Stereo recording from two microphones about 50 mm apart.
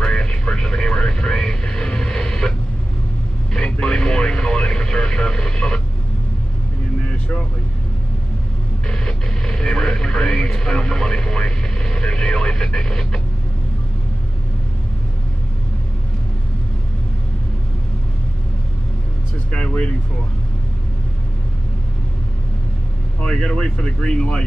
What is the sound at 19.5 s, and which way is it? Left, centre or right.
Vehicle, left.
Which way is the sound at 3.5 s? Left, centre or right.
Centre.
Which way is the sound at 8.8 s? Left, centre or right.
Centre.